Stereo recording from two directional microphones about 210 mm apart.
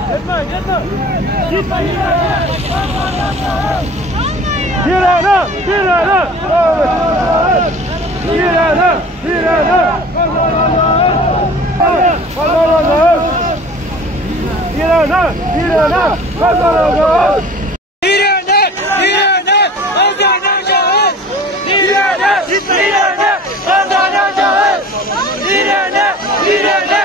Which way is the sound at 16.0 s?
10° right (ahead or behind).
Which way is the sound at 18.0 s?
50° left (ahead or behind).